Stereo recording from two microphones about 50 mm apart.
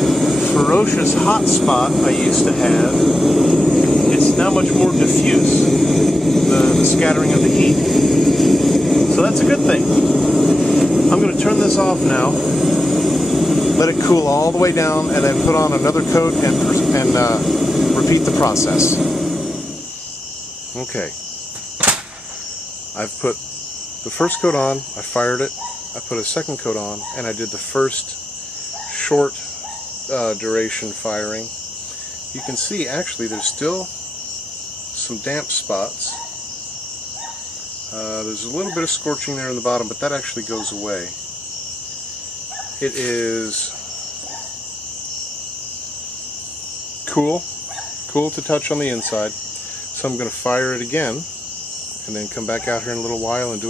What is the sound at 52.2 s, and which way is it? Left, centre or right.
Speech, left.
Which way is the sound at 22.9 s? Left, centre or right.
Left.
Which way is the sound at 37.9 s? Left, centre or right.
Centre.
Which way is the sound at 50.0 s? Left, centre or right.
Left.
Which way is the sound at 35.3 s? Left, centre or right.
Left.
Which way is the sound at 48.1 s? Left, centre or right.
Left.